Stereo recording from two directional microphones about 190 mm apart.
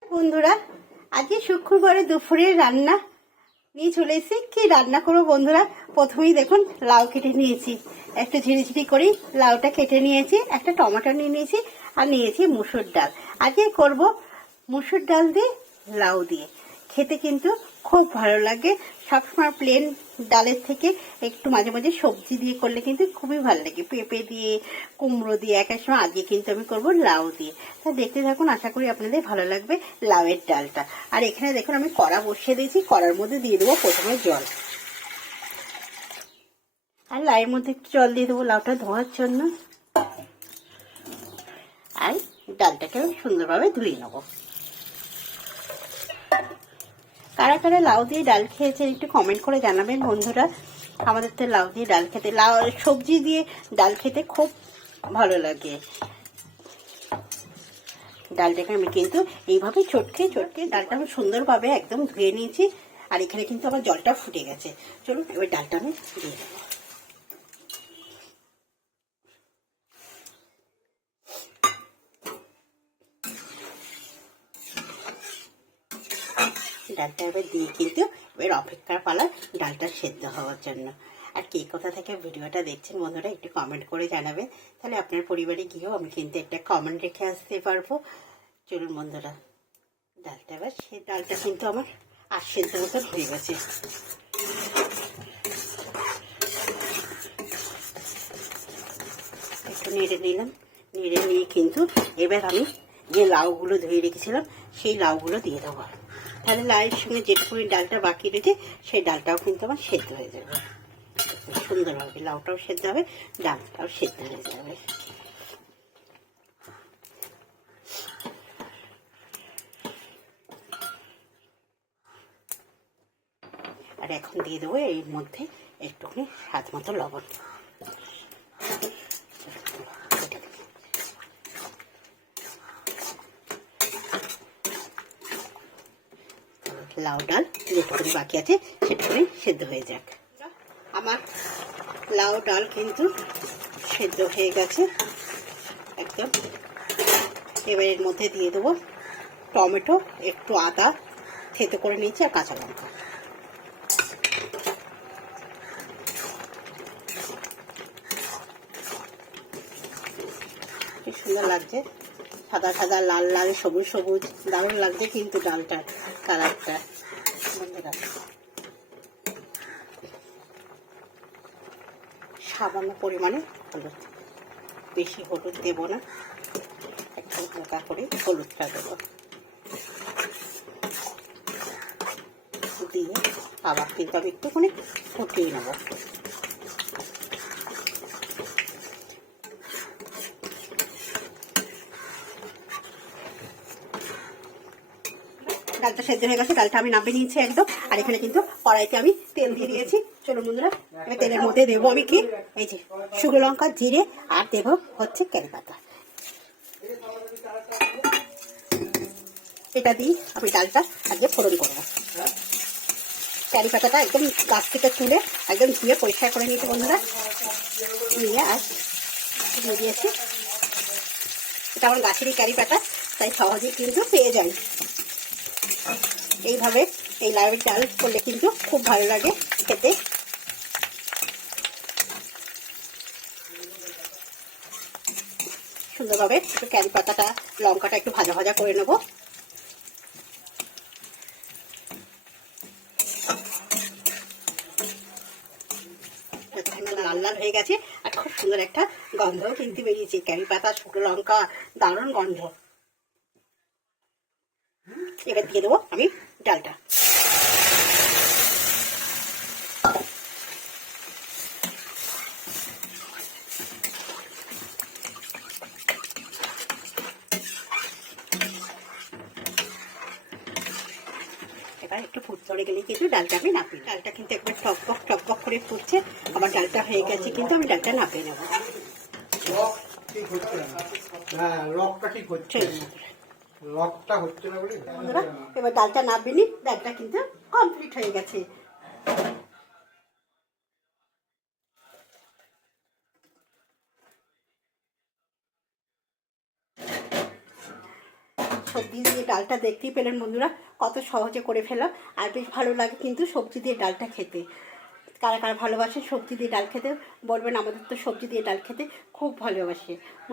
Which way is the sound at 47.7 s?
Centre (ahead or behind).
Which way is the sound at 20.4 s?
45° right (ahead or behind).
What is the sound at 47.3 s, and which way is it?
A woman's voice, centre (ahead or behind).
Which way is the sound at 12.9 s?
35° right (ahead or behind).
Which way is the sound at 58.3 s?
Centre (ahead or behind).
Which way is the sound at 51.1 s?
Centre (ahead or behind).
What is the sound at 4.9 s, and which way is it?
Speech, 10° right (ahead or behind).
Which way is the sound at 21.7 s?
10° right (ahead or behind).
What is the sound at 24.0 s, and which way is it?
A woman's voice, 10° right (ahead or behind).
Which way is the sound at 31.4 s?
10° right (ahead or behind).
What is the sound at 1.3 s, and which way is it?
Speech, 10° right (ahead or behind).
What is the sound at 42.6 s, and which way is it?
A woman's voice, centre (ahead or behind).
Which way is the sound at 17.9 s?
10° right (ahead or behind).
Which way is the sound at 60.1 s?
Centre (ahead or behind).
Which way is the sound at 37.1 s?
5° right (ahead or behind).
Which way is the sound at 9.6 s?
40° right (ahead or behind).